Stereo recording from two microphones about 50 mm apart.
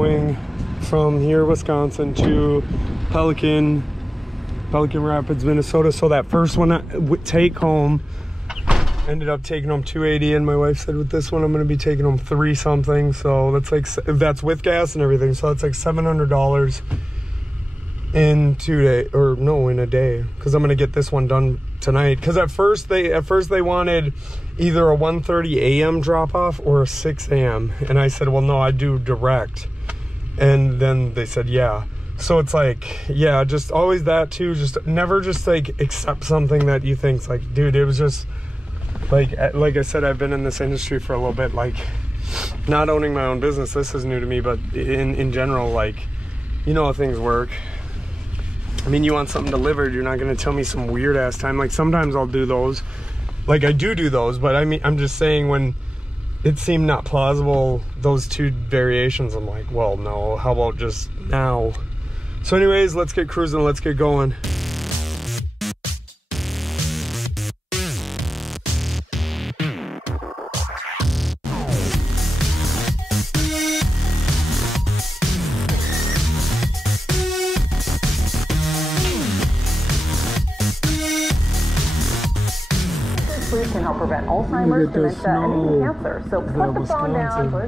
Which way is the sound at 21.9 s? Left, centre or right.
Centre.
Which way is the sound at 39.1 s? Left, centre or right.
Right.